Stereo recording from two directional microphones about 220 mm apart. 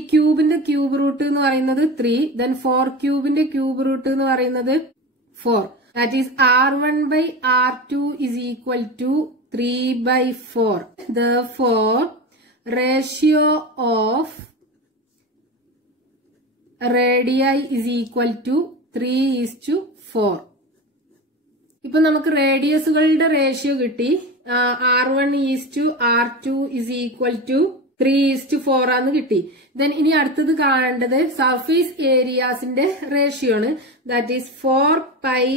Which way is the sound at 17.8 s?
50° right (ahead or behind).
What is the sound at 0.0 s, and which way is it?
Speech, 50° right (ahead or behind).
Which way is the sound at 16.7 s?
50° right (ahead or behind).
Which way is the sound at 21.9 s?
50° right (ahead or behind).